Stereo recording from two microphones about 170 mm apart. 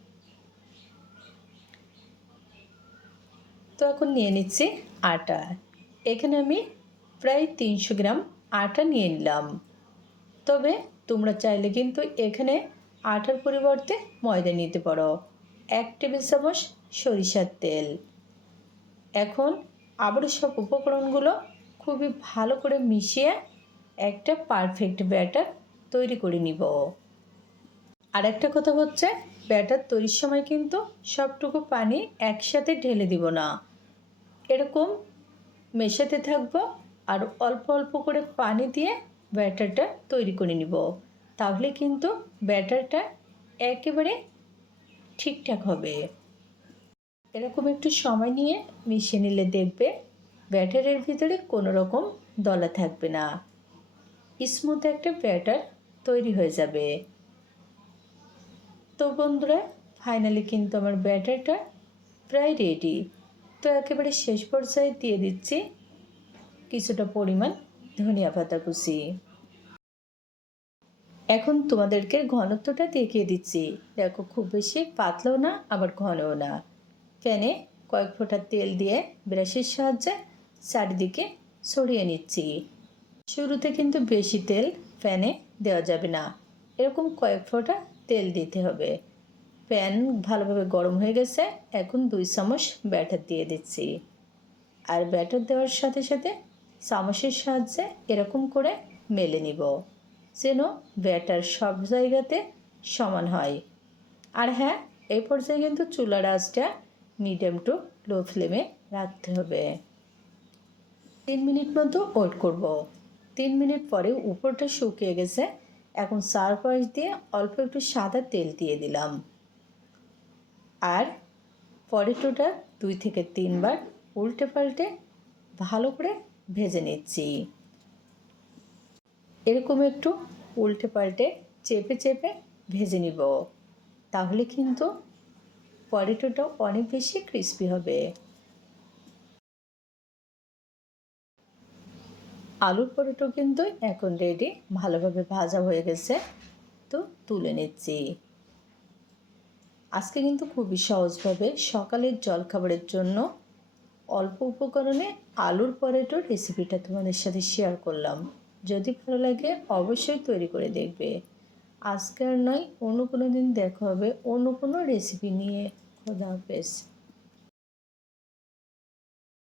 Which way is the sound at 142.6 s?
20° left (ahead or behind).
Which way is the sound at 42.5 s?
10° left (ahead or behind).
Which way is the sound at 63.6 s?
15° left (ahead or behind).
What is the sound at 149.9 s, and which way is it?
A woman's voice, 20° left (ahead or behind).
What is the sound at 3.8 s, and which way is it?
A woman's voice, 15° left (ahead or behind).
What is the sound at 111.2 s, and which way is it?
Speech, 15° left (ahead or behind).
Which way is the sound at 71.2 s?
20° left (ahead or behind).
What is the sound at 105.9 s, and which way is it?
Speech, 15° left (ahead or behind).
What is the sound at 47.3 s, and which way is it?
Speech, 15° left (ahead or behind).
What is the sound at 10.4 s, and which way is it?
A woman's voice, 10° left (ahead or behind).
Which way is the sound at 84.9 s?
15° left (ahead or behind).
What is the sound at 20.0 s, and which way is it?
A woman's voice, 15° left (ahead or behind).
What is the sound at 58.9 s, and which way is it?
Speech, 15° left (ahead or behind).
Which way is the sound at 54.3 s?
15° left (ahead or behind).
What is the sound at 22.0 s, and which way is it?
A woman's voice, 15° left (ahead or behind).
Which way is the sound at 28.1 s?
15° left (ahead or behind).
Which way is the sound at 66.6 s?
10° left (ahead or behind).